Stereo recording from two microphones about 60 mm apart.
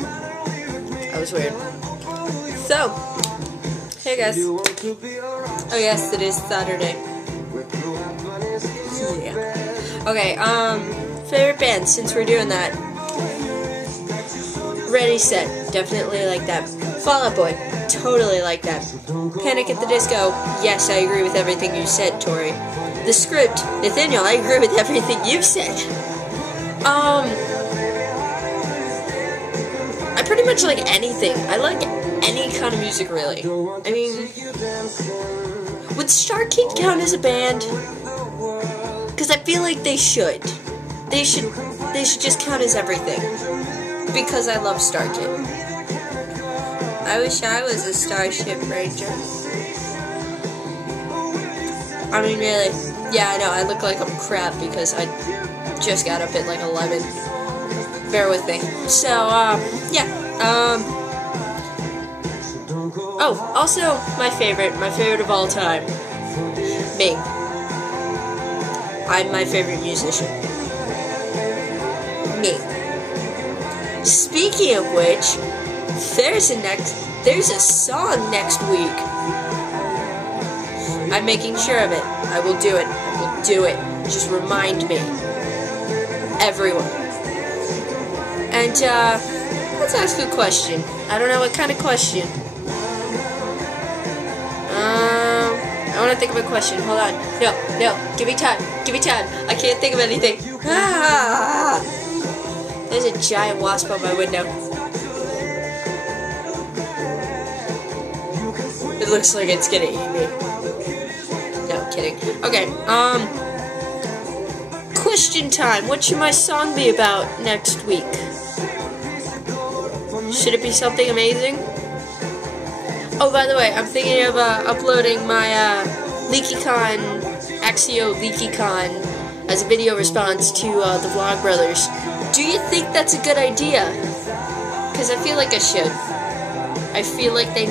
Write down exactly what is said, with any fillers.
That was weird. So, hey guys. Oh yes, it is Saturday. Yeah. Okay, um, favorite band, since we're doing that. Ready, Set, definitely like that. Fall Out Boy, totally like that. Panic at the Disco, yes, I agree with everything you said, Tori. The Script, Nathaniel, I agree with everything you've said. Um, I pretty much like anything. I like any kind of music, really. I mean, would Starkid count as a band? Because I feel like they should. They should, they should just count as everything. Because I love Starkid. I wish I was a Starship Ranger. I mean, really. Yeah, I know, I look like I'm crap because I just got up at like eleven. Bear with me. So, um, yeah. Um, oh, also, my favorite, my favorite of all time. Ming. I'm my favorite musician. Ming. Speaking of which, there's a next, there's a song next week. I'm making sure of it. I will do it. I will do it. Just remind me. Everyone. And, uh, let's ask a question. I don't know what kind of question. Um, I want to think of a question. Hold on. No, no. Give me time. Give me time. I can't think of anything. Ah! There's a giant wasp on my window. It looks like it's gonna eat me. No, kidding. Okay, um... question time. What should my song be about next week? Should it be something amazing? Oh, by the way, I'm thinking of uh, uploading my uh, LeakyCon, Axio LeakyCon as a video response to uh, the Vlogbrothers. Do you think that's a good idea? Because I feel like I should. I feel like they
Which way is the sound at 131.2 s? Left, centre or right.
Centre.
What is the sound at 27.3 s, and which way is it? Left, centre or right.
Music, right.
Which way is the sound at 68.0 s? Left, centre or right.
Right.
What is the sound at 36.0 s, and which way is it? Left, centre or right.
Speech, centre.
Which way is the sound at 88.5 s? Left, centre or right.
Centre.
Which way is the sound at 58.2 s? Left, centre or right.
Centre.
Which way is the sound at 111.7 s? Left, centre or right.
Centre.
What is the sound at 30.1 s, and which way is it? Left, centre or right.
Music, centre.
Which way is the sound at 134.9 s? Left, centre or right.
Centre.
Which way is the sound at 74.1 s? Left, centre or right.
Centre.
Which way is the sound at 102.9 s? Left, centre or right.
Centre.